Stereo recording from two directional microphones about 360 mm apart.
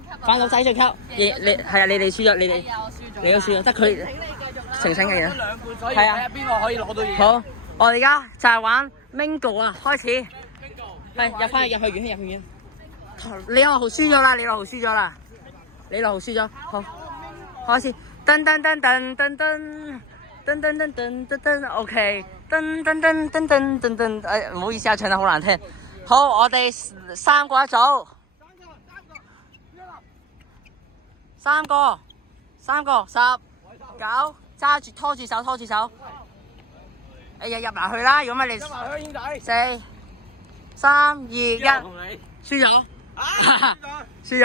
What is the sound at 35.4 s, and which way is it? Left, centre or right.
Speech, centre.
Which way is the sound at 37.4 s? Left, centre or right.
Centre.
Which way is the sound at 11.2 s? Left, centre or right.
Centre.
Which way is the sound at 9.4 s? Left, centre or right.
Centre.